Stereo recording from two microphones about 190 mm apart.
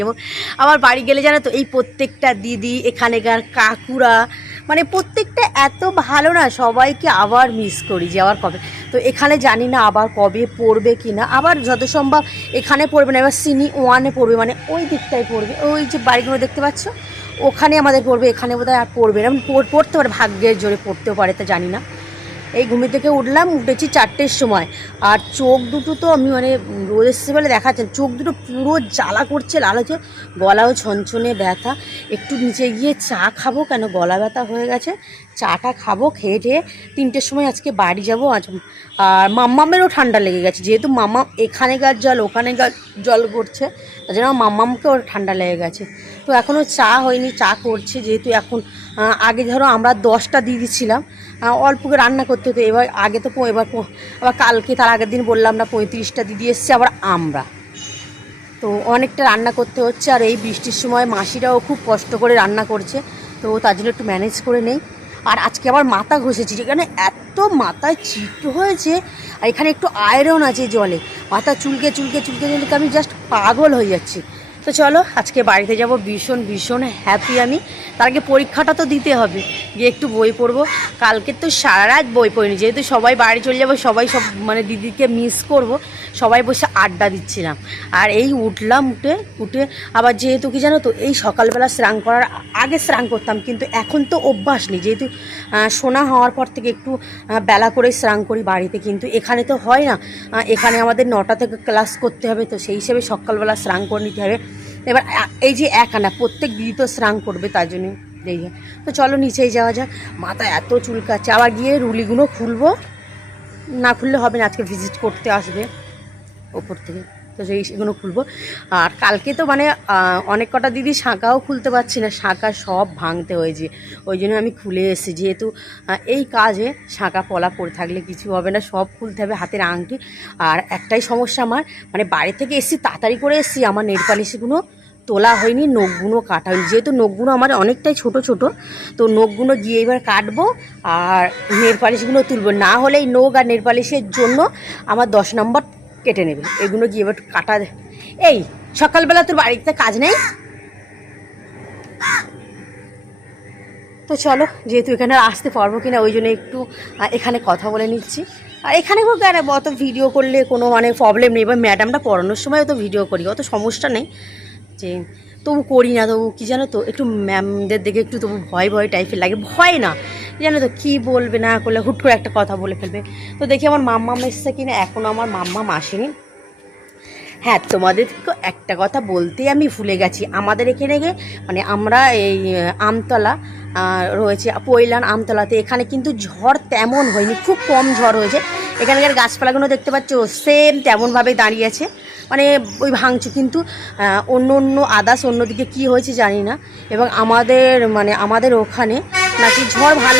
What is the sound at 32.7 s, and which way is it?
A woman's voice, 25° right (ahead or behind).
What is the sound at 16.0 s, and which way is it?
Speech, 5° right (ahead or behind).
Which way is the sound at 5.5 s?
Centre (ahead or behind).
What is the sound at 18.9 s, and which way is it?
Speech, 5° right (ahead or behind).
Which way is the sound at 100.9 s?
Centre (ahead or behind).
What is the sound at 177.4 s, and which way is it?
Speech, centre (ahead or behind).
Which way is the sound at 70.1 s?
Centre (ahead or behind).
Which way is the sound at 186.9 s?
25° left (ahead or behind).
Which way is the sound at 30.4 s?
10° right (ahead or behind).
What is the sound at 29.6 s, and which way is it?
A woman's voice, 20° right (ahead or behind).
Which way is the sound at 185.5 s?
20° right (ahead or behind).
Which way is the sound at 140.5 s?
10° right (ahead or behind).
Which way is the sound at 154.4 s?
15° right (ahead or behind).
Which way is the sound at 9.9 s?
15° left (ahead or behind).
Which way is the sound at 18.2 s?
15° right (ahead or behind).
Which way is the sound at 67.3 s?
5° right (ahead or behind).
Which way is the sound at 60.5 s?
20° right (ahead or behind).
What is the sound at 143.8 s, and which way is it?
Speech, 15° right (ahead or behind).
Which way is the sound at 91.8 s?
5° right (ahead or behind).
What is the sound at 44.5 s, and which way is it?
Speech, 10° right (ahead or behind).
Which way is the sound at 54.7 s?
5° right (ahead or behind).